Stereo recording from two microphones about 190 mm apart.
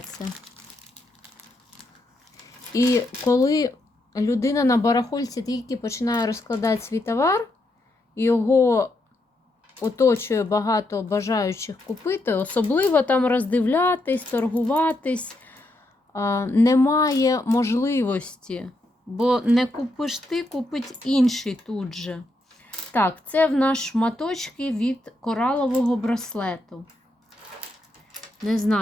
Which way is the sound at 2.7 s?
15° left (ahead or behind).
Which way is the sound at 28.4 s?
Centre (ahead or behind).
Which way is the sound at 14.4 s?
10° left (ahead or behind).